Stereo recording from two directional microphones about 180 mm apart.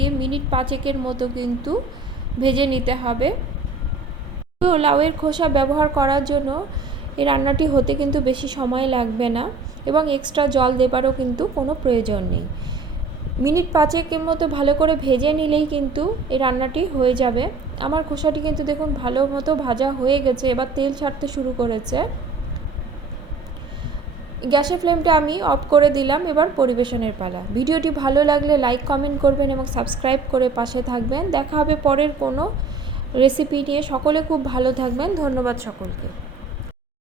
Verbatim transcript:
Minute পাঁচেকের মতো কিন্তু ভেজে নিতে হবে। তো লাউয়ের খোসা ব্যবহার করার জন্য এই রান্নাটি হতে কিন্তু বেশি সময় লাগবে না এবং এক্সট্রা জল দেবারও কিন্তু কোনো প্রয়োজন নেই। মিনিট পাঁচেকের মতো ভালো করে ভেজে নিলেই কিন্তু এই রান্নাটি হয়ে যাবে। আমার খোসাটি কিন্তু দেখুন ভালো মতো ভাজা হয়ে গেছে, এবার তেল ছাড়তে শুরু করেছে। গ্যাসের ফ্লেমটা আমি অফ করে দিলাম। এবার পরিবেশনের পালা। ভিডিওটি ভালো লাগলে লাইক কমেন্ট করবেন এবং সাবস্ক্রাইব করে পাশে থাকবেন। দেখা হবে পরের কোনো রেসিপি নিয়ে। সকলে খুব ভালো থাকবেন। ধন্যবাদ সকলকে।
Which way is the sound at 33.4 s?
30° right (ahead or behind).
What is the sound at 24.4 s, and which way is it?
A woman's voice, 25° right (ahead or behind).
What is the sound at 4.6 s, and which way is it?
A woman's voice, 30° right (ahead or behind).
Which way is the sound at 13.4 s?
15° right (ahead or behind).